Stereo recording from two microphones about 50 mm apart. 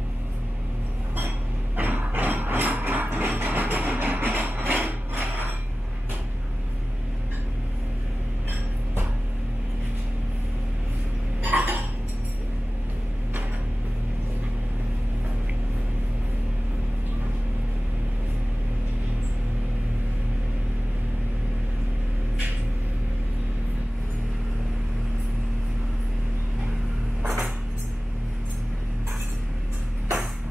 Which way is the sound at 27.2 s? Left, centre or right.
Right.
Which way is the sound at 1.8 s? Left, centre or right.
Right.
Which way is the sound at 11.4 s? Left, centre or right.
Right.